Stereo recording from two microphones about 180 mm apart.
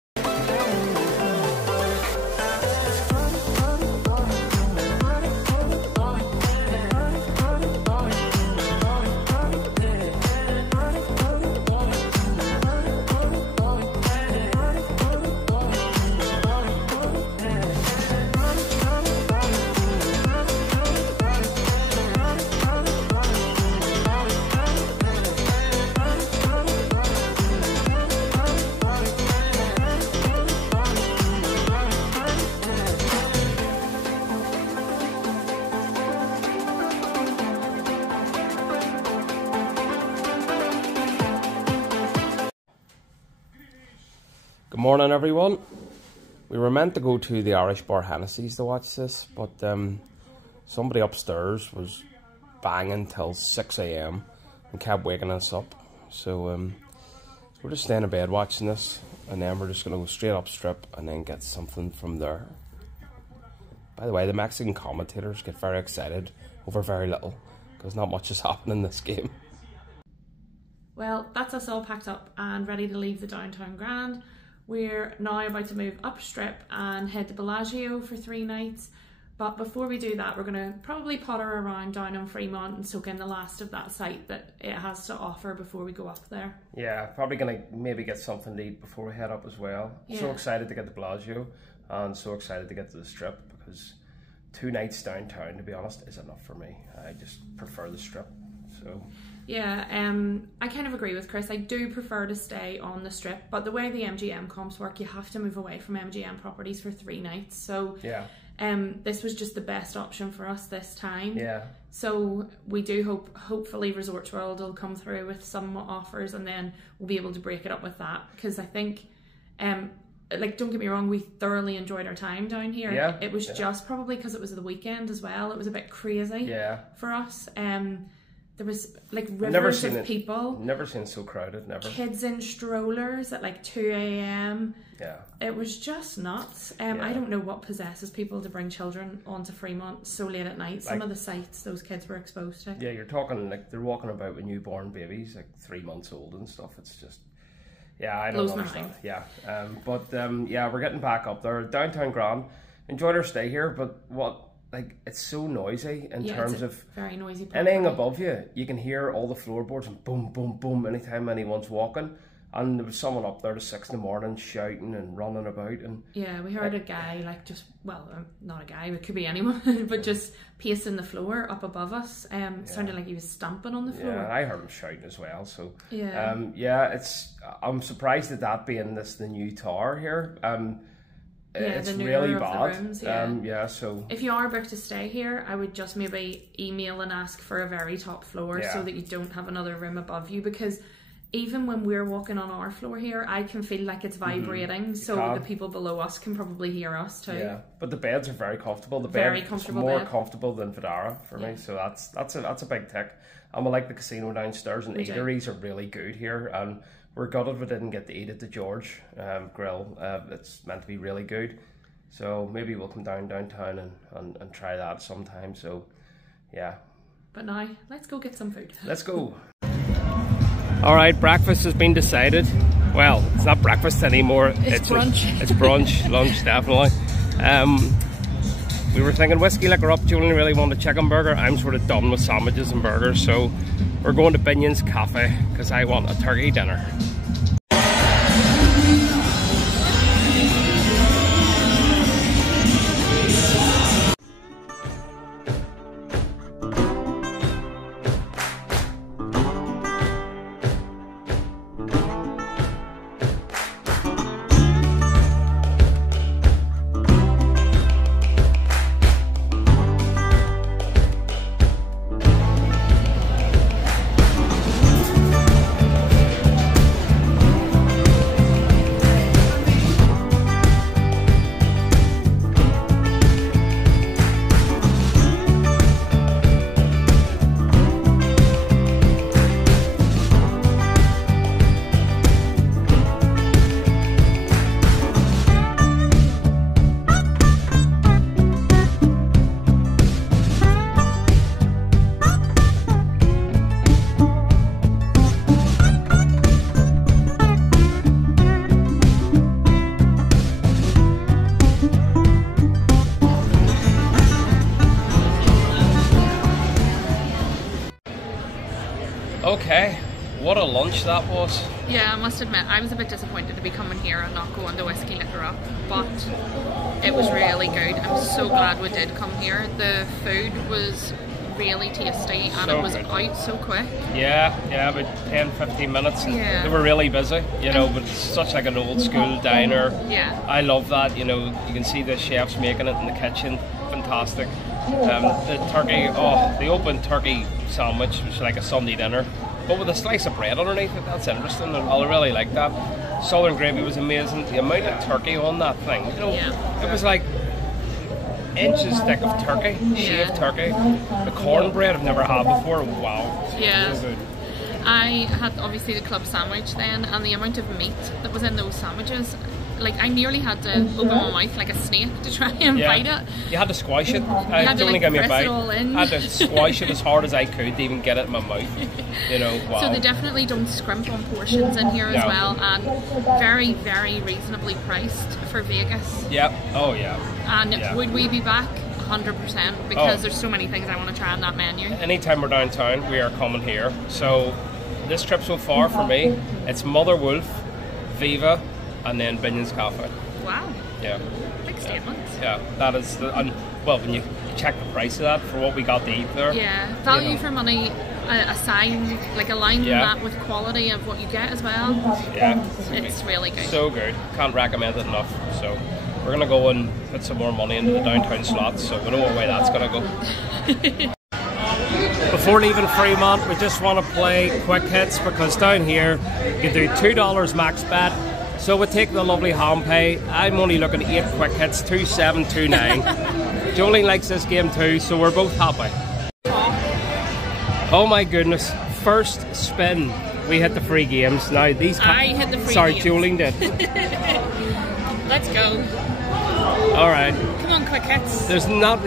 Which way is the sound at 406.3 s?
Centre (ahead or behind).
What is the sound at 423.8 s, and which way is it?
Speech, centre (ahead or behind).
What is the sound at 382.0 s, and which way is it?
Speech, centre (ahead or behind).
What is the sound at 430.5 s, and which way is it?
Speech, centre (ahead or behind).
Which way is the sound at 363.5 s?
Centre (ahead or behind).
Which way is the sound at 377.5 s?
25° right (ahead or behind).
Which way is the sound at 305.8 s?
Centre (ahead or behind).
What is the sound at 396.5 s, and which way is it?
A woman's voice, 20° right (ahead or behind).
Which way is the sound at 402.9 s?
20° right (ahead or behind).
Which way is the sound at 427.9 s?
5° right (ahead or behind).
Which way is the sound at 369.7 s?
25° right (ahead or behind).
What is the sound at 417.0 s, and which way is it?
Speech, 5° left (ahead or behind).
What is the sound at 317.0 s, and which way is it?
Speech, 20° right (ahead or behind).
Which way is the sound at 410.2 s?
25° right (ahead or behind).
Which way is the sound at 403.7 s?
5° left (ahead or behind).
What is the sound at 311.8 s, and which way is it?
Speech, 20° right (ahead or behind).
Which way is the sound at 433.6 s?
90° right.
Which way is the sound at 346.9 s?
Centre (ahead or behind).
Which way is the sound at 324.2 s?
Centre (ahead or behind).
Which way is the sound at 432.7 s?
10° left (ahead or behind).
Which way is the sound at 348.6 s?
5° right (ahead or behind).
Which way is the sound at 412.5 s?
5° left (ahead or behind).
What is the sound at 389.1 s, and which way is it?
Speech, 5° left (ahead or behind).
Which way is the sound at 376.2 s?
Centre (ahead or behind).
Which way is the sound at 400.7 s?
20° right (ahead or behind).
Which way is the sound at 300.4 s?
Centre (ahead or behind).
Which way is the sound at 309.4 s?
Centre (ahead or behind).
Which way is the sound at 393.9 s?
Centre (ahead or behind).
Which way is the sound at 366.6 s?
Centre (ahead or behind).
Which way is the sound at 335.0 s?
5° right (ahead or behind).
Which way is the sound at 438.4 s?
Centre (ahead or behind).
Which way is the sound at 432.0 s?
90° right.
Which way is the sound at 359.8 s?
25° right (ahead or behind).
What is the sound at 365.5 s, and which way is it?
A woman's voice, 25° right (ahead or behind).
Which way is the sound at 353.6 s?
25° right (ahead or behind).